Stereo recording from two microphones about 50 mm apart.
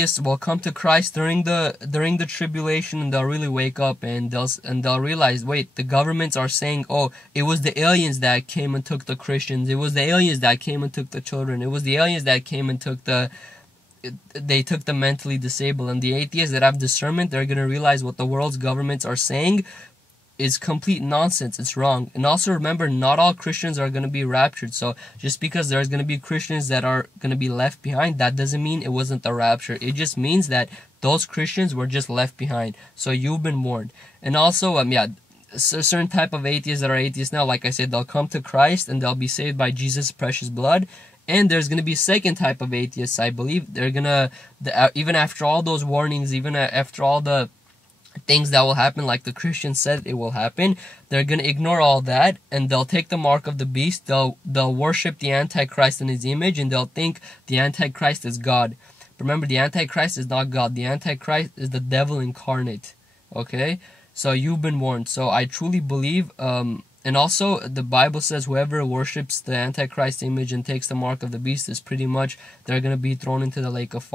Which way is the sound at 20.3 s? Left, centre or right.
Left.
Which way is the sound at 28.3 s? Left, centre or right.
Left.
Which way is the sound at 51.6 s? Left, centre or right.
Centre.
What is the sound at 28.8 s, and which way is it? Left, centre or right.
Speech, centre.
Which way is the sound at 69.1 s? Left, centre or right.
Left.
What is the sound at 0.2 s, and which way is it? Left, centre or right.
Speech, centre.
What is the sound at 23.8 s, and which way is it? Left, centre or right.
Speech, centre.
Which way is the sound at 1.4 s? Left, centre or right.
Centre.